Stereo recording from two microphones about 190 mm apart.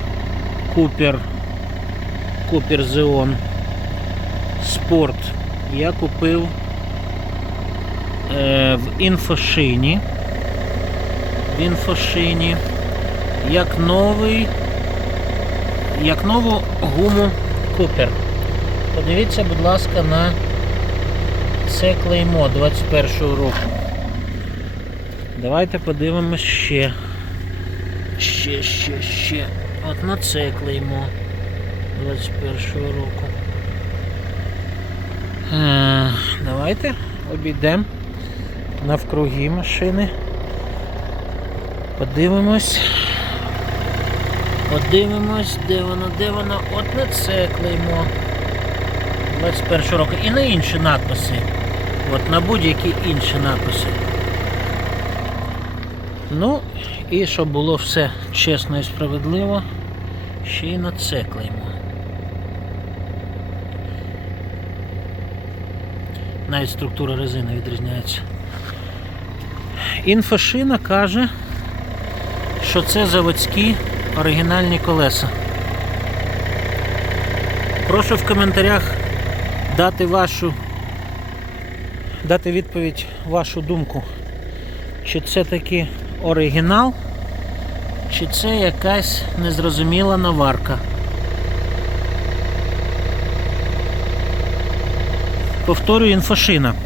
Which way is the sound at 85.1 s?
10° right (ahead or behind).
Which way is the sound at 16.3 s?
15° right (ahead or behind).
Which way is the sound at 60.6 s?
5° right (ahead or behind).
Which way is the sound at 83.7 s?
15° right (ahead or behind).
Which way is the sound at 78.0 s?
15° right (ahead or behind).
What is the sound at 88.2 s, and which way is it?
Speech, 20° right (ahead or behind).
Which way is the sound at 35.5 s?
20° right (ahead or behind).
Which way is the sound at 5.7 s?
10° right (ahead or behind).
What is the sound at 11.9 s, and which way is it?
Speech, 10° right (ahead or behind).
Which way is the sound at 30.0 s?
10° right (ahead or behind).